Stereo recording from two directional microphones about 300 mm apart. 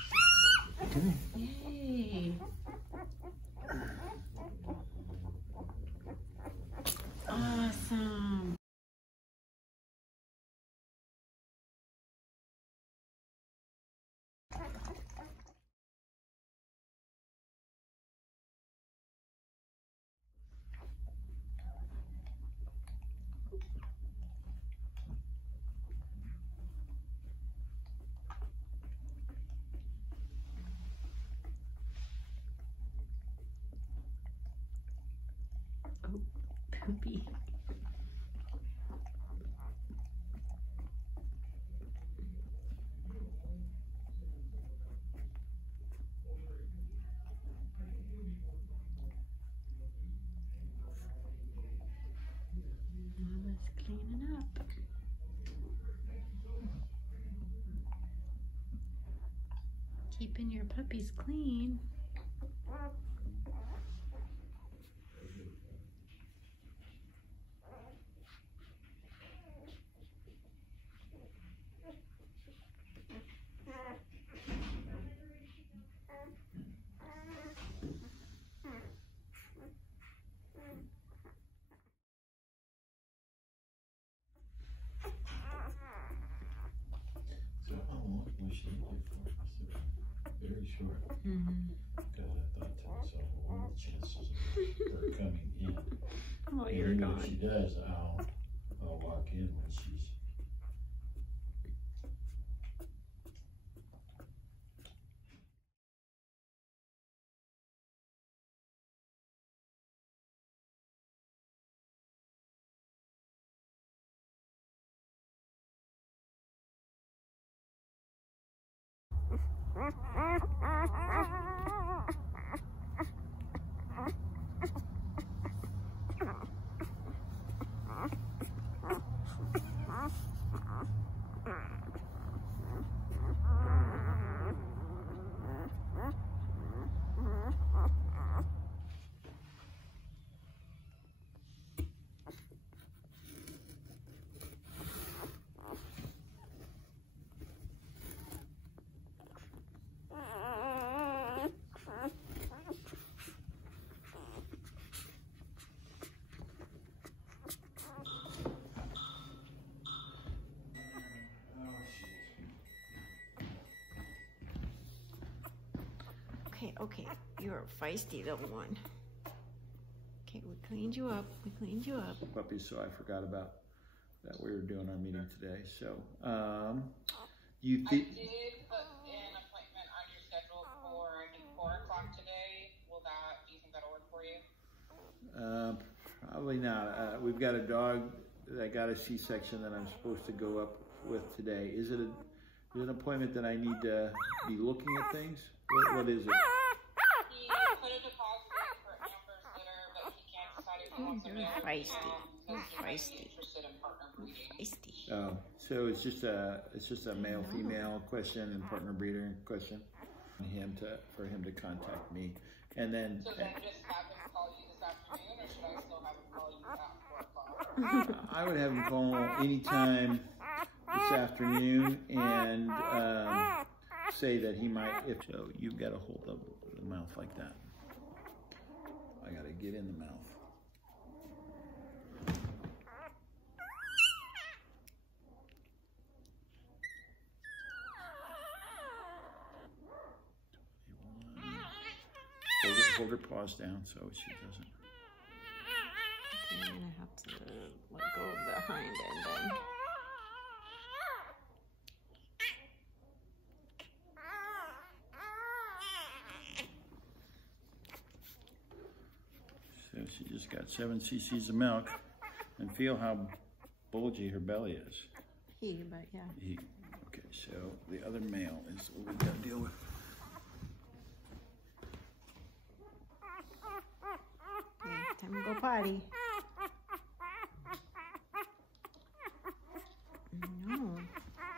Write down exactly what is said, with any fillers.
Okay. Yay. Awesome. Oh, poopy. Mama's cleaning up. Keeping your puppies clean. Very short. Mm-hmm. God, I thought to myself, what are the chances of her coming in? Well, and you're gone. If she does, I'll, I'll walk in when she's. Okay, okay, you're a feisty little one. Okay, we cleaned you up, we cleaned you up. Puppies, so I forgot about that we were doing our meeting today. So, um, you think... I did put an appointment on your schedule for, I think, four o'clock today. Will that, do you think that'll work for you? Uh, probably not. Uh, we've got a dog that got a C-section that I'm supposed to go up with today. Is it, a, is it an appointment that I need to be looking at things? What, what is it? He put a deposit in for Amber's litter, but he can't decide if he wants to mail feisty. You're feisty. Interested in partner breeding. Feisty. Oh, so it's just a it's just a male female question and partner breeder question. Him to for him to contact me, and then. So can I just have him call you this afternoon, or should I still have him call you at four o'clock? I would have him call anytime this afternoon, and. Um, say that he might, if so, you've got to hold up the mouth like that. I got to get in the mouth. Hold her, hold her paws down so she doesn't. Okay, I'm going to have to let go of the hind end then. So she just got seven C C's of milk, and feel how bulgy her belly is. He, but yeah. He. Okay, so the other male is what we've got to deal with. Okay, time to go potty. No.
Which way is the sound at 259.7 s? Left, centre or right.
Centre.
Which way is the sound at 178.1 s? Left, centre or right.
Centre.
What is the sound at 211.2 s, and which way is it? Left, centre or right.
Speech, centre.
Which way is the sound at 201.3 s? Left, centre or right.
Centre.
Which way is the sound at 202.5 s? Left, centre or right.
Centre.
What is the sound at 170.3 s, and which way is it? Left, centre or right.
Speech, centre.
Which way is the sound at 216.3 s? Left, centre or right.
Centre.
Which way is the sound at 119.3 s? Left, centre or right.
Centre.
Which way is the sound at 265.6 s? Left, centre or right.
Centre.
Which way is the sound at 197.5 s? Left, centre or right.
Centre.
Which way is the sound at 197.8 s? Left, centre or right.
Right.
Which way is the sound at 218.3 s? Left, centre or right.
Centre.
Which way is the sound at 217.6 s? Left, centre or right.
Centre.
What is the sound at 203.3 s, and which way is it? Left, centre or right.
A woman's voice, centre.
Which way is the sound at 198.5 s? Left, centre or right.
Centre.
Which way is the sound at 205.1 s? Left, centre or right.
Centre.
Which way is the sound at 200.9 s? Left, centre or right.
Right.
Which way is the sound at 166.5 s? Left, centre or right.
Centre.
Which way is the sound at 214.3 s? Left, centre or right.
Right.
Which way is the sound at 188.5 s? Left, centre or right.
Centre.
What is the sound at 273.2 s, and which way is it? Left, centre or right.
Baby cry, centre.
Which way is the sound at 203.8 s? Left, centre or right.
Right.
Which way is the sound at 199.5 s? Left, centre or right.
Centre.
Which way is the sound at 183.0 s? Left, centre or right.
Centre.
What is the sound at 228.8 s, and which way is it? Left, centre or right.
Speech, centre.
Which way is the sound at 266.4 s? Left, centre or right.
Centre.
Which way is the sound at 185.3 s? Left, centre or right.
Centre.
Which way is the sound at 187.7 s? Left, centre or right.
Centre.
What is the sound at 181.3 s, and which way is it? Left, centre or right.
Music, right.